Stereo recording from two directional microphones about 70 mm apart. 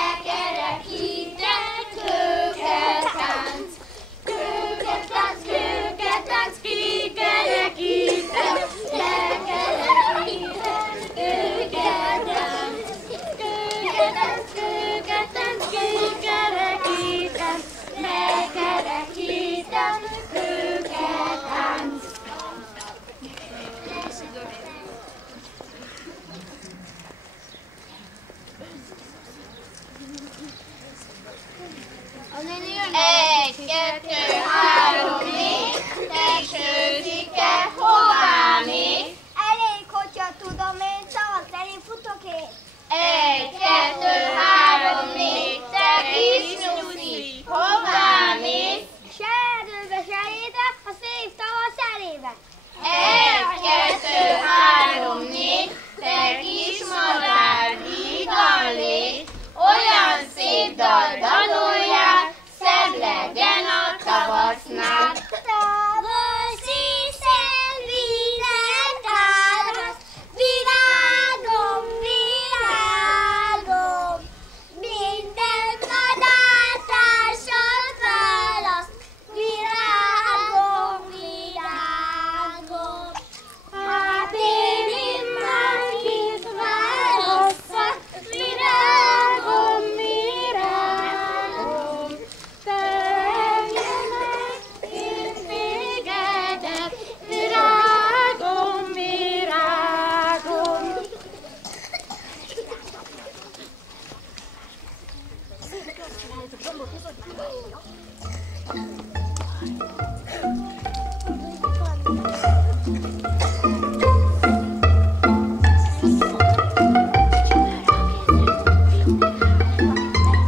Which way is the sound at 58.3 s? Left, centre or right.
Centre.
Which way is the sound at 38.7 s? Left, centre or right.
Centre.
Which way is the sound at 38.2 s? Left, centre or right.
Centre.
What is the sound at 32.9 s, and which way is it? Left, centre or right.
Child singing, centre.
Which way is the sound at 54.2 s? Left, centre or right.
Centre.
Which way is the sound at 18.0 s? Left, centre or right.
Centre.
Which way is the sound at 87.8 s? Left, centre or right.
Centre.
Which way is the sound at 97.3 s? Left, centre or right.
Centre.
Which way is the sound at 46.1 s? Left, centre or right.
Centre.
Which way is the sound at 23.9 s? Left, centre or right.
Centre.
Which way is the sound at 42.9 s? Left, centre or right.
Right.